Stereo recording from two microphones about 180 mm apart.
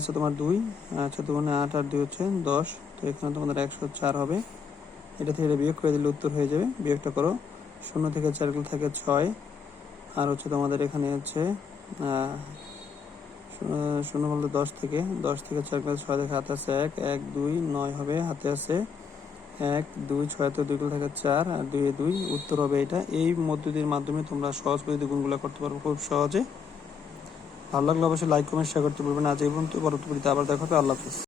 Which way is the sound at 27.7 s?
Centre (ahead or behind).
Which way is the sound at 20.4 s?
15° right (ahead or behind).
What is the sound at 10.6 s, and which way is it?
Speech, 10° right (ahead or behind).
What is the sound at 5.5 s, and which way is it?
Speech, 10° right (ahead or behind).